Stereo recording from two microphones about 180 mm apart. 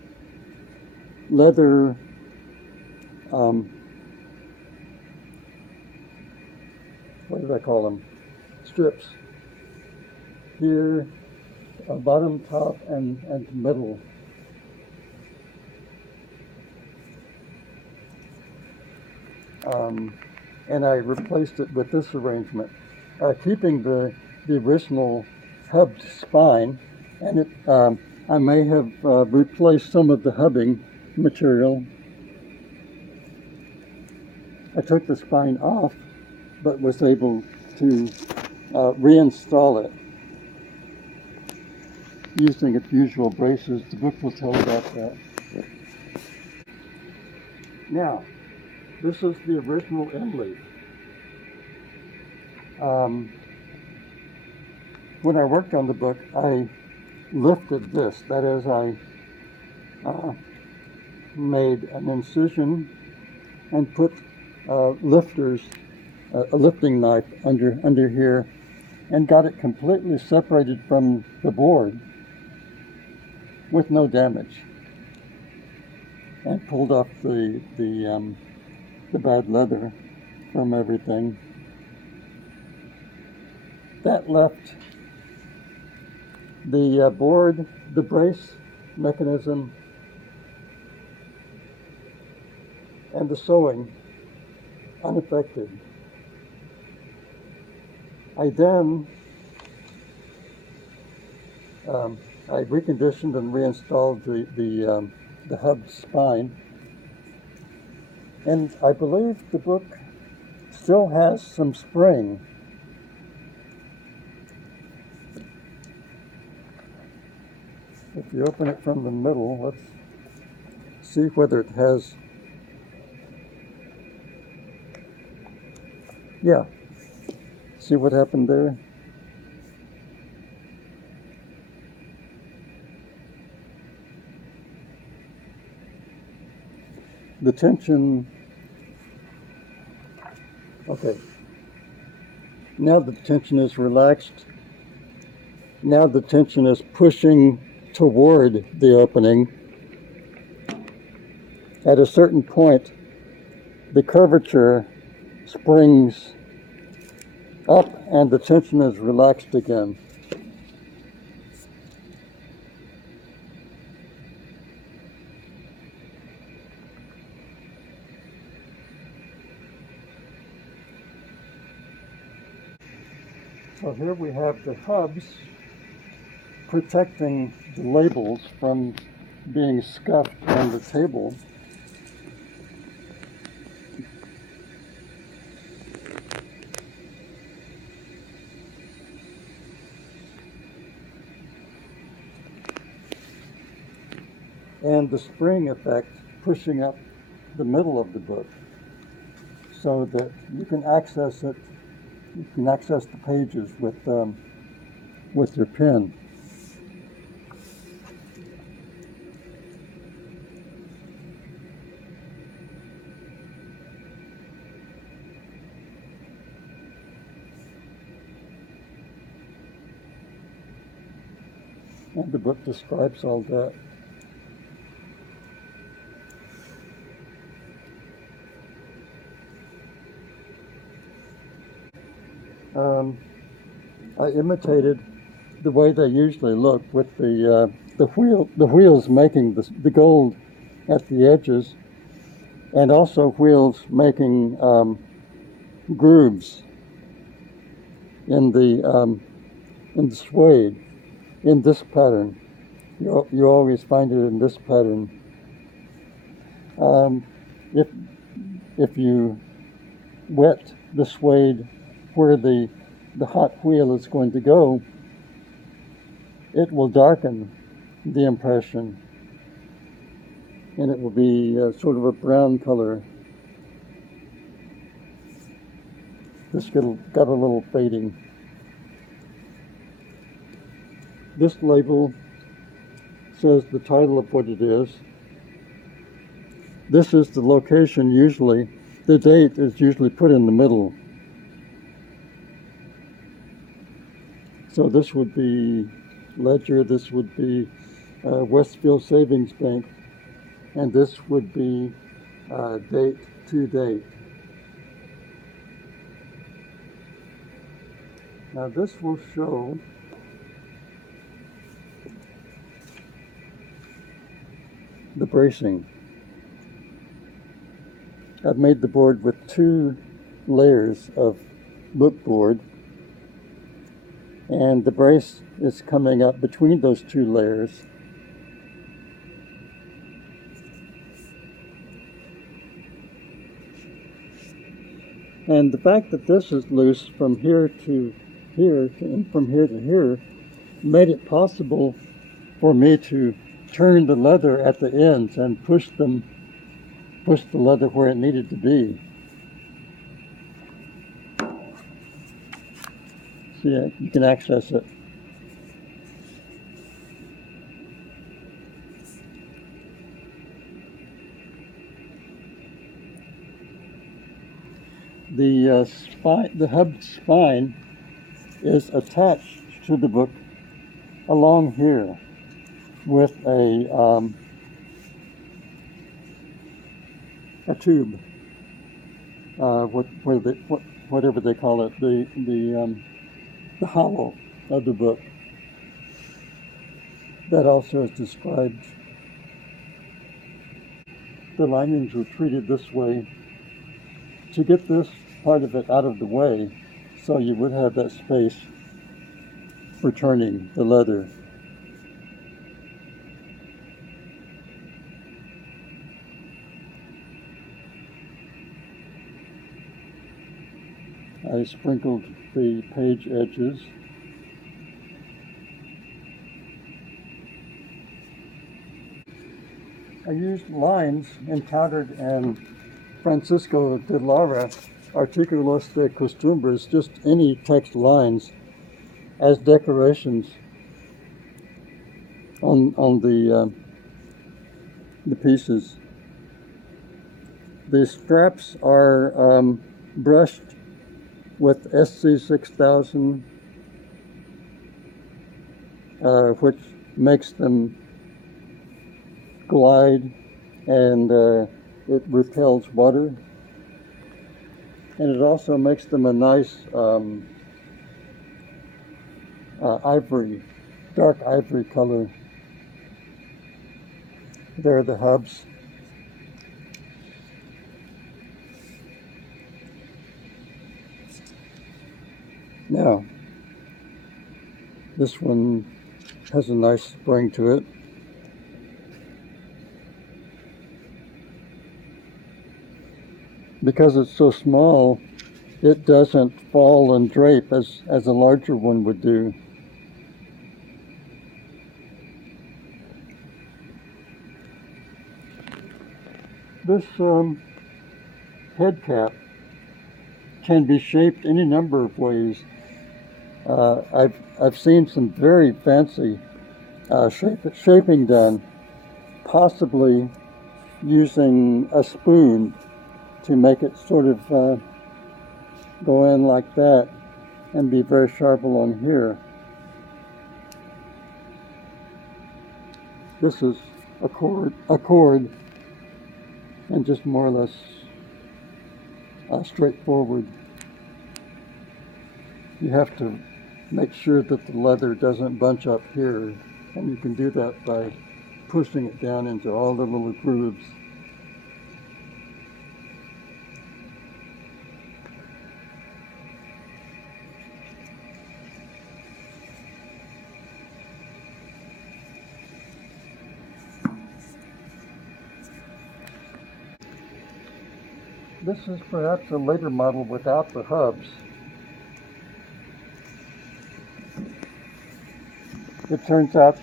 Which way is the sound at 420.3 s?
55° left (ahead or behind).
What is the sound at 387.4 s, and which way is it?
Speech, 55° left (ahead or behind).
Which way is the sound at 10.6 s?
40° left (ahead or behind).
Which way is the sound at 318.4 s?
65° left (ahead or behind).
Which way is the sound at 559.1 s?
20° left (ahead or behind).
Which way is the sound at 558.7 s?
35° left (ahead or behind).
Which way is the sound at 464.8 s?
45° left (ahead or behind).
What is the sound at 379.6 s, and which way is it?
Speech, 40° left (ahead or behind).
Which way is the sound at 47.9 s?
45° left (ahead or behind).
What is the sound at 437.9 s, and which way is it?
Speech, 65° left (ahead or behind).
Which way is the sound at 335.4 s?
35° left (ahead or behind).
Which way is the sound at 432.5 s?
75° left (ahead or behind).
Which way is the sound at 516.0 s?
45° left (ahead or behind).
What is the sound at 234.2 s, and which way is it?
Speech, 50° left (ahead or behind).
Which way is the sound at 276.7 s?
30° left (ahead or behind).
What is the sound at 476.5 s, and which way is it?
Speech, 90° left.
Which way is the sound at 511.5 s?
40° left (ahead or behind).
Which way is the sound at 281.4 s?
55° left (ahead or behind).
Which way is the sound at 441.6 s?
65° left (ahead or behind).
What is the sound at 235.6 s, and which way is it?
Speech, 70° left (ahead or behind).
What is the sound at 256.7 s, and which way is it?
Speech, 55° left (ahead or behind).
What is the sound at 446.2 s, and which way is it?
Speech, 65° left (ahead or behind).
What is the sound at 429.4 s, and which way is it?
Speech, 50° left (ahead or behind).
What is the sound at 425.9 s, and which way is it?
Speech, 50° left (ahead or behind).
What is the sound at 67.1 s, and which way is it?
Speech, 65° left (ahead or behind).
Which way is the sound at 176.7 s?
45° left (ahead or behind).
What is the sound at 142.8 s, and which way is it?
Speech, 70° left (ahead or behind).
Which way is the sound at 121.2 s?
55° left (ahead or behind).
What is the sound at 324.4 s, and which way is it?
Speech, 45° left (ahead or behind).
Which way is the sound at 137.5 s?
60° left (ahead or behind).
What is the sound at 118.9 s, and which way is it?
A man's voice, 50° left (ahead or behind).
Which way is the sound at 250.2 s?
50° left (ahead or behind).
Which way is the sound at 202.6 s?
30° left (ahead or behind).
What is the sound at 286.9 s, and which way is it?
Speech, 75° left (ahead or behind).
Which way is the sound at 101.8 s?
35° left (ahead or behind).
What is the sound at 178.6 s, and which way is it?
Speech, 50° left (ahead or behind).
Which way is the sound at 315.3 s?
75° left (ahead or behind).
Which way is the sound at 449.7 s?
55° left (ahead or behind).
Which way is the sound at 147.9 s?
60° left (ahead or behind).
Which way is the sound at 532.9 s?
60° left (ahead or behind).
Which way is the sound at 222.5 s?
75° left (ahead or behind).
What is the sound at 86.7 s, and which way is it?
Speech, 50° left (ahead or behind).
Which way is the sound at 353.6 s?
55° left (ahead or behind).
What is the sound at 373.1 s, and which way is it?
Speech, 45° left (ahead or behind).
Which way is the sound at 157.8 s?
35° left (ahead or behind).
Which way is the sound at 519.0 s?
35° left (ahead or behind).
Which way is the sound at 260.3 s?
30° left (ahead or behind).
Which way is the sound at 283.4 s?
55° left (ahead or behind).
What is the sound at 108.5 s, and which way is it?
Speech, 45° left (ahead or behind).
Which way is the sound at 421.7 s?
35° left (ahead or behind).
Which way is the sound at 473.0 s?
65° left (ahead or behind).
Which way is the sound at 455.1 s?
50° left (ahead or behind).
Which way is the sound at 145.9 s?
70° left (ahead or behind).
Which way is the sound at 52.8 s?
35° left (ahead or behind).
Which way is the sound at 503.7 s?
75° left (ahead or behind).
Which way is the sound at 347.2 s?
50° left (ahead or behind).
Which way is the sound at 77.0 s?
60° left (ahead or behind).